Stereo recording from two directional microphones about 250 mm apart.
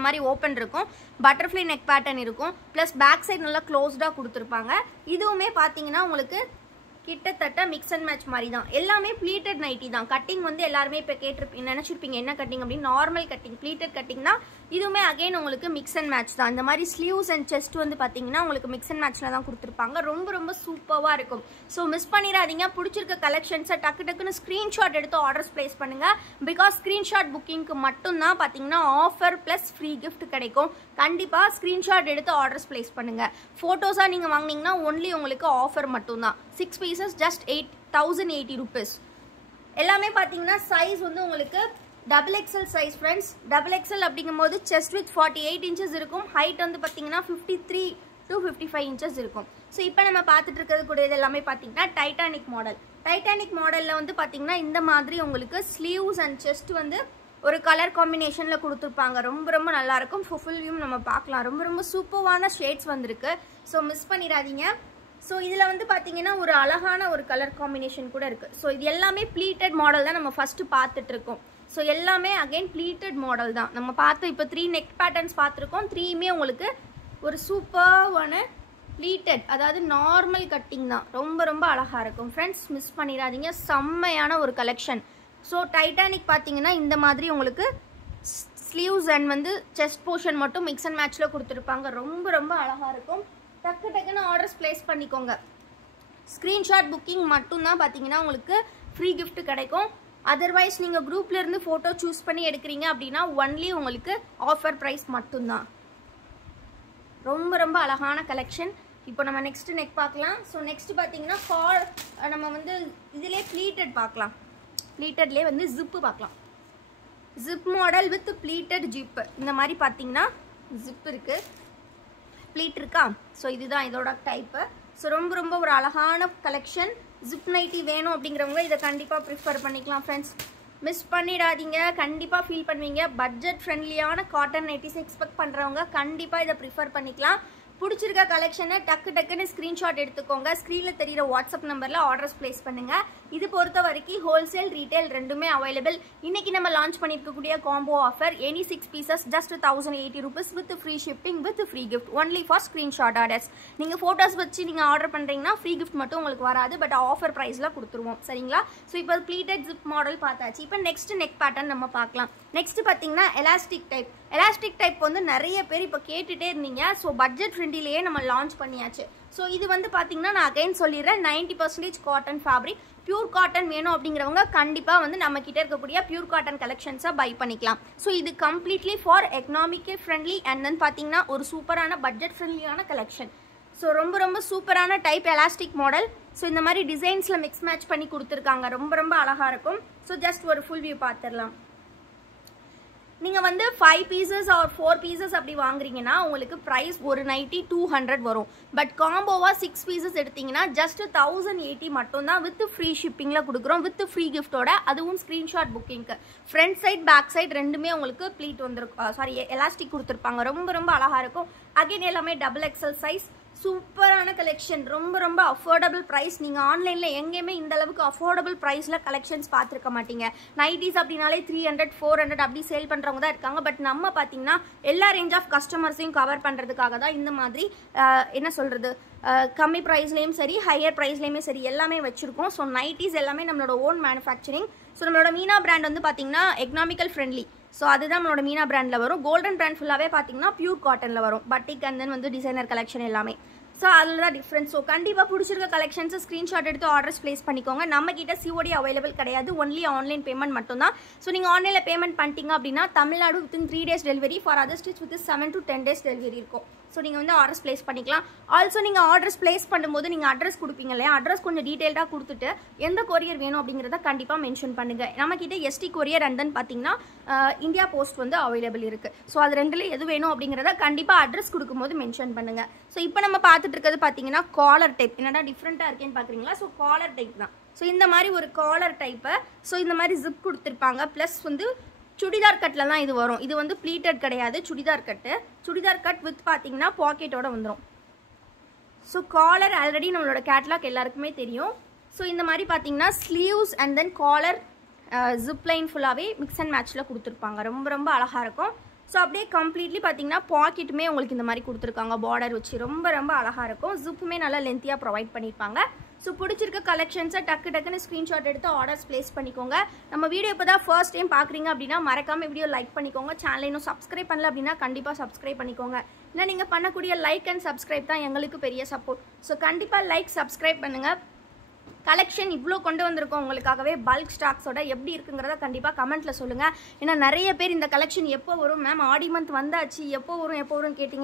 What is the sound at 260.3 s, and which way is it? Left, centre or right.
A woman's voice, centre.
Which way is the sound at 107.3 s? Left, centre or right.
Centre.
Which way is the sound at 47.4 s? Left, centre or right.
Centre.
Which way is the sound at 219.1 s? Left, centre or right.
Centre.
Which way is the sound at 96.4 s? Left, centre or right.
Centre.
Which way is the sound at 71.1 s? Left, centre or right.
Centre.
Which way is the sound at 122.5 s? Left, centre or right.
Centre.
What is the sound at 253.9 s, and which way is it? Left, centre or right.
A woman's voice, centre.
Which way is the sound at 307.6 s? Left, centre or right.
Centre.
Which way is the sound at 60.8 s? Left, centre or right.
Centre.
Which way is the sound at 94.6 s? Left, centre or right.
Centre.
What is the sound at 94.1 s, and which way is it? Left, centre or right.
A woman's voice, centre.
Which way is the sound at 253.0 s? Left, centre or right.
Centre.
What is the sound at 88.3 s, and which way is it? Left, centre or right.
A woman's voice, centre.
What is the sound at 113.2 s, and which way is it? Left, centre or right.
A woman's voice, centre.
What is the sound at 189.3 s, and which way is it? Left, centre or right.
A woman's voice, centre.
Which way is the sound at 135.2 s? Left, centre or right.
Centre.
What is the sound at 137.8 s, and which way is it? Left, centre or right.
A woman's voice, centre.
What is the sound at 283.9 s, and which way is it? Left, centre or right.
A woman's voice, centre.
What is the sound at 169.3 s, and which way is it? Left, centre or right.
A woman's voice, centre.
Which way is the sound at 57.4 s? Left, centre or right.
Centre.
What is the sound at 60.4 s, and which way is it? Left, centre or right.
A woman's voice, centre.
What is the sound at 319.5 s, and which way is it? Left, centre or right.
A woman's voice, centre.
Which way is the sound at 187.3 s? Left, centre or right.
Centre.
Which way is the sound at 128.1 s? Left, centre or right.
Centre.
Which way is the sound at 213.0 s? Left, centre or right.
Centre.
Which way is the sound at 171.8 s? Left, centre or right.
Centre.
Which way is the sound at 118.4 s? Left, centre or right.
Centre.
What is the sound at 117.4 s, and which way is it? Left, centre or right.
A woman's voice, centre.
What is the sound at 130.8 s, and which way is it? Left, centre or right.
A woman's voice, centre.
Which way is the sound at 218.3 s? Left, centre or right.
Centre.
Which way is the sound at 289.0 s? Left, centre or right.
Centre.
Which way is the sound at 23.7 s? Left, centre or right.
Centre.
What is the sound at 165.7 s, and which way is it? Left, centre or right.
A woman's voice, centre.